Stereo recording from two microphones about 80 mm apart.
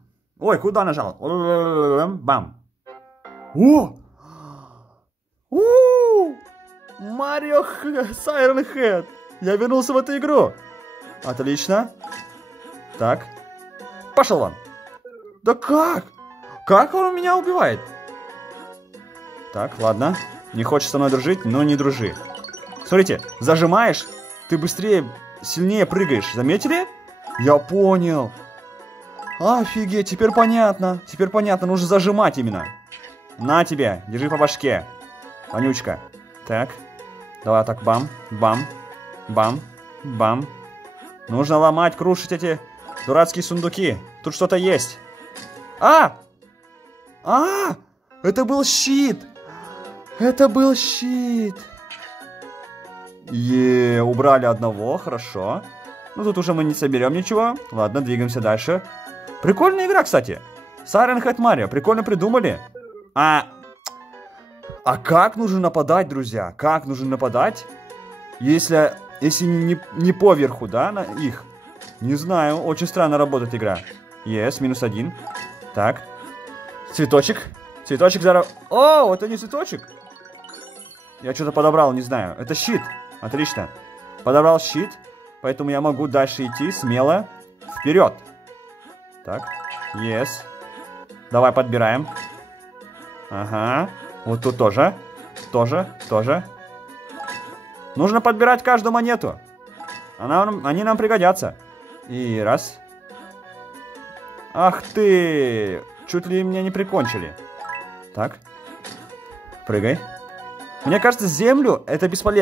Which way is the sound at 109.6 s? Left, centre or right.
Centre.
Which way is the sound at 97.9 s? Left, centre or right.
Right.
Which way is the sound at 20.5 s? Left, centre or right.
Centre.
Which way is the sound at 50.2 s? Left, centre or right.
Centre.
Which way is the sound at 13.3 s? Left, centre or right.
Left.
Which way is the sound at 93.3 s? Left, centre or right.
Centre.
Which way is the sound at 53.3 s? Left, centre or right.
Centre.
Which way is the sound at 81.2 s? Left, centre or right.
Right.